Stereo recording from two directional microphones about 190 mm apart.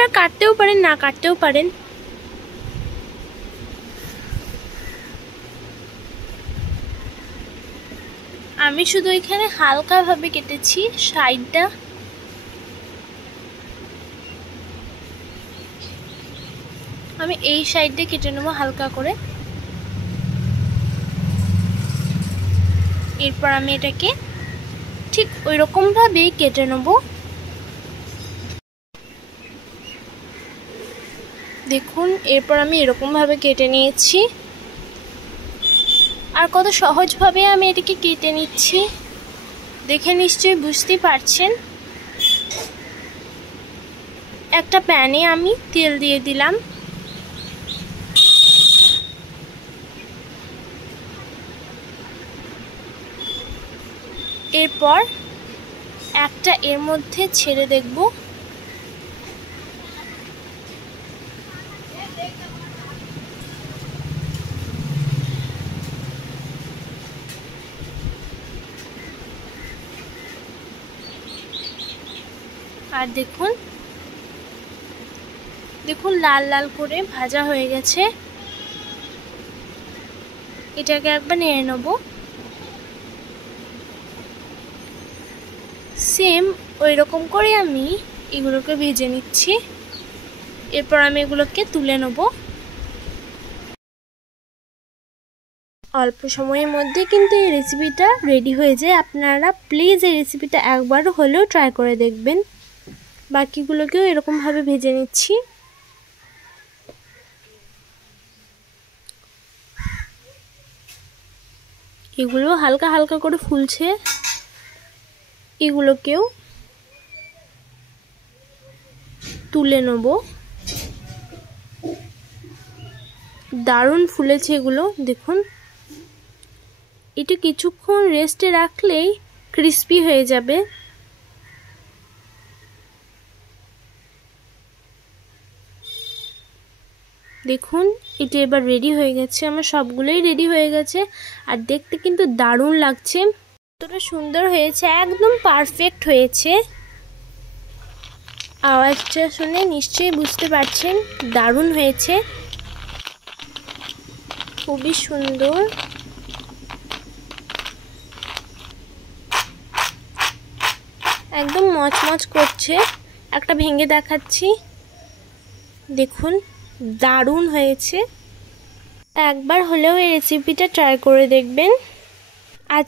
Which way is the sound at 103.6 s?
5° right (ahead or behind).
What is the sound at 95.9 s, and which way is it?
Speech, 25° right (ahead or behind).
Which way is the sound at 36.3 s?
15° right (ahead or behind).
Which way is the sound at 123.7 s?
20° right (ahead or behind).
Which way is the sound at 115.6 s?
20° right (ahead or behind).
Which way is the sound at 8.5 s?
Centre (ahead or behind).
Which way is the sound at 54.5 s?
15° right (ahead or behind).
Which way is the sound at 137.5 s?
20° right (ahead or behind).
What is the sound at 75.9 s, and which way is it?
Speech, 5° right (ahead or behind).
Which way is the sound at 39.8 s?
10° right (ahead or behind).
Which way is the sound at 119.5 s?
25° right (ahead or behind).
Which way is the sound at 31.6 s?
15° right (ahead or behind).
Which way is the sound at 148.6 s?
20° right (ahead or behind).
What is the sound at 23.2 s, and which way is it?
Speech, 5° right (ahead or behind).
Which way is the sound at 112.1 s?
25° right (ahead or behind).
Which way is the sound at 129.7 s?
15° right (ahead or behind).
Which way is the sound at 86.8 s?
10° right (ahead or behind).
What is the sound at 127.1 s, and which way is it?
Speech, 25° right (ahead or behind).